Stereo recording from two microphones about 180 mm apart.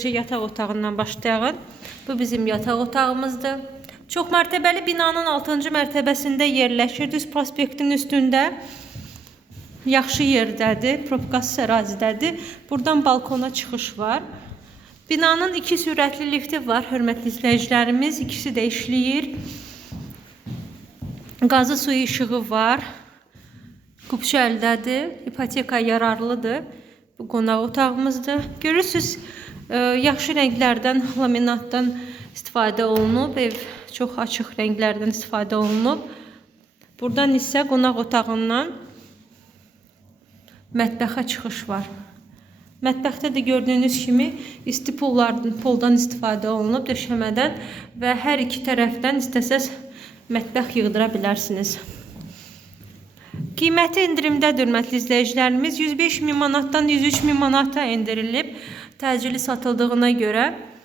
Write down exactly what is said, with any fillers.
Yataq otağından başlayalım. Bu bizim yataq otağımızdır. Çox mərtəbəli binanın altıncı mərtəbəsində yerləşir. Düz prospektin üstündə. Yaxşı yerdədir. Propkasız ərazidədir. Buradan balkona çıxış var. Binanın iki sürətli lifti var, hörmətli izləyicilərimiz. İkisi də işləyir. Qazı suyu işığı var. Qupçu əldədir. İpoteka yararlıdır. Bu qonaq otağımızdır. Görürsünüz, yaxşı rənglərdən, laminatdan istifadə olunub. Ev çox açıq rənglərdən istifadə olunub. Buradan isə qonaq otağından mətbəxə çıxış var. Mətbəxdə də gördüyünüz kimi isti pollardan, poldan istifadə olunub, döşəmədən və hər iki tərəfdən istəsəz mətbəx yığdıra bilərsiniz. Qiyməti indirimdədir, hörmətli izləyicilərimiz. yüz beş min manatdan yüz üç min manata endirilib. Təcili satıldığına görə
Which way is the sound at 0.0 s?
25° left (ahead or behind).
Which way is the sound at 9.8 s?
Centre (ahead or behind).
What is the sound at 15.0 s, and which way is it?
A woman's voice, 5° left (ahead or behind).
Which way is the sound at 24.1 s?
Centre (ahead or behind).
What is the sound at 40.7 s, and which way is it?
A woman's voice, centre (ahead or behind).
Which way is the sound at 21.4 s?
Centre (ahead or behind).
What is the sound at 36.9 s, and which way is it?
A woman's voice, 30° left (ahead or behind).